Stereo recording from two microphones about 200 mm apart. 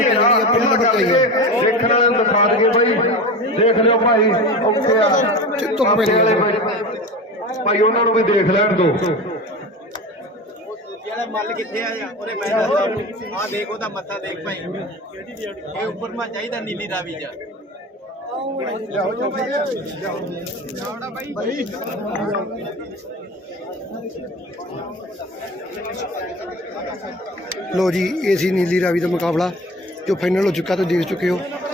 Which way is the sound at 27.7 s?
Centre (ahead or behind).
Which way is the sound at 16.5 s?
10° left (ahead or behind).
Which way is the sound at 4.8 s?
25° left (ahead or behind).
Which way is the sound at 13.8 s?
10° left (ahead or behind).